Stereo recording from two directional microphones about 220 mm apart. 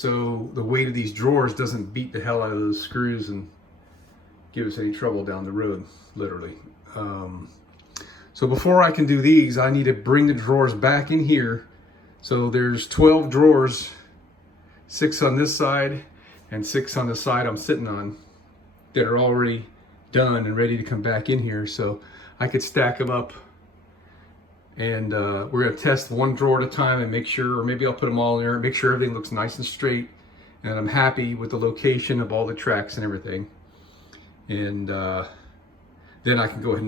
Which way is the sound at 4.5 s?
20° left (ahead or behind).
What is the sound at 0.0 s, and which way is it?
Speech, 15° left (ahead or behind).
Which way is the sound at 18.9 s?
25° left (ahead or behind).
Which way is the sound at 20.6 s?
25° left (ahead or behind).